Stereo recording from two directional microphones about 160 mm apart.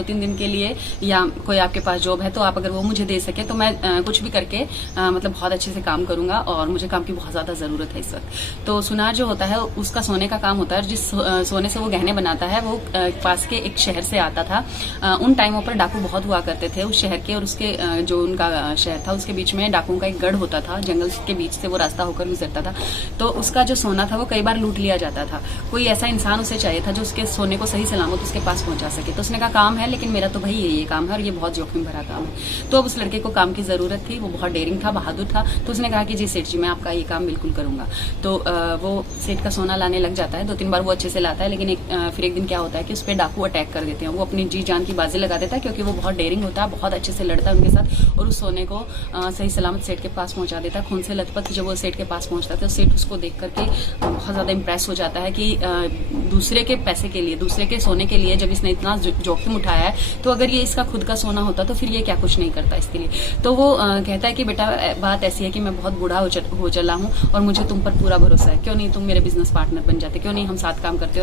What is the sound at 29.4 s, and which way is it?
A woman's voice, 15° right (ahead or behind).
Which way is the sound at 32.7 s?
15° right (ahead or behind).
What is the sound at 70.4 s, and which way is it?
A woman's voice, 15° right (ahead or behind).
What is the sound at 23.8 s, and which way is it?
A woman's voice, 10° right (ahead or behind).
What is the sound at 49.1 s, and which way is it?
A woman's voice, 15° right (ahead or behind).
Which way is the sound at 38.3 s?
15° right (ahead or behind).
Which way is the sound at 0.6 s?
15° right (ahead or behind).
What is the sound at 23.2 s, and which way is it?
A woman's voice, 10° right (ahead or behind).